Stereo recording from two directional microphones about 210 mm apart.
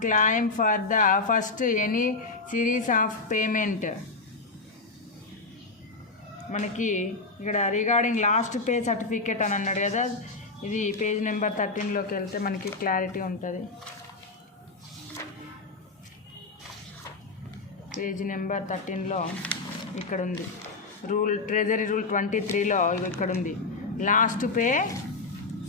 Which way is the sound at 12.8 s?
40° left (ahead or behind).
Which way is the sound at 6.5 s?
35° left (ahead or behind).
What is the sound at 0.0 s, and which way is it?
Speech, 35° left (ahead or behind).